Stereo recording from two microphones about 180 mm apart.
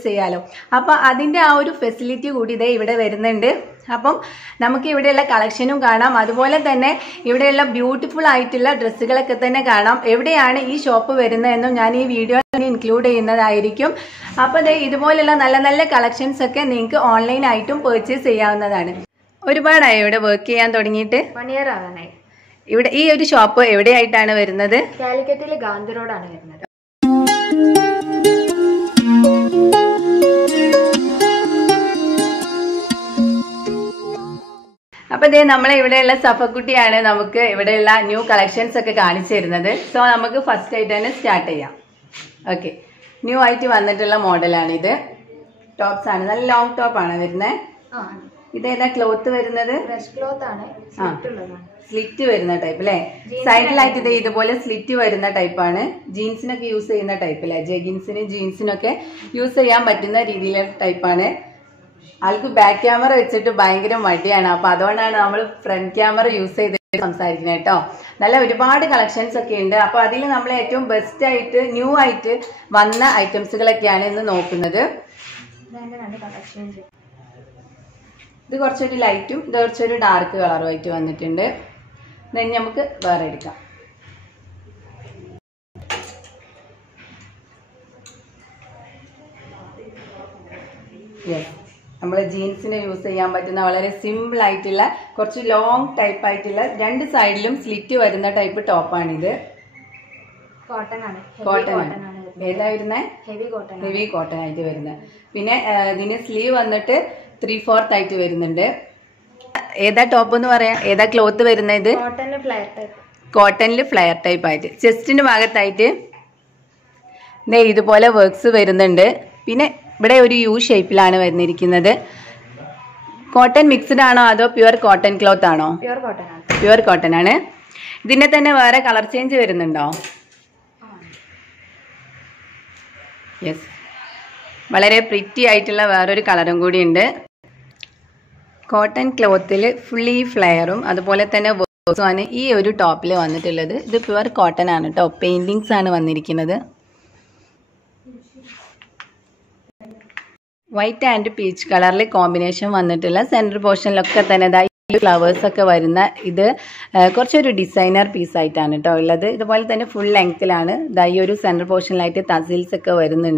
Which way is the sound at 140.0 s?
5° left (ahead or behind).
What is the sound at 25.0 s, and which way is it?
A woman's voice, 10° right (ahead or behind).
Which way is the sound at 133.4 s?
5° left (ahead or behind).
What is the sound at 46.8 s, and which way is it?
A woman's voice, 15° left (ahead or behind).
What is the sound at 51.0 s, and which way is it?
A woman's voice, 15° left (ahead or behind).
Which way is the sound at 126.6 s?
5° left (ahead or behind).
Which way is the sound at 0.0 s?
Centre (ahead or behind).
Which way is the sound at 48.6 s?
20° left (ahead or behind).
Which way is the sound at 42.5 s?
10° left (ahead or behind).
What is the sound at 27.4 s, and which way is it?
Music, centre (ahead or behind).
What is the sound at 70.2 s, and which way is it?
A woman's voice, 15° left (ahead or behind).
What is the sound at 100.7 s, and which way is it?
Speech, 20° right (ahead or behind).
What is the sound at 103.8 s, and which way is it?
A woman's voice, 25° left (ahead or behind).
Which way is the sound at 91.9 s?
20° left (ahead or behind).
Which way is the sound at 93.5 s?
25° left (ahead or behind).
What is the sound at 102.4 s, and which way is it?
A woman's voice, 25° left (ahead or behind).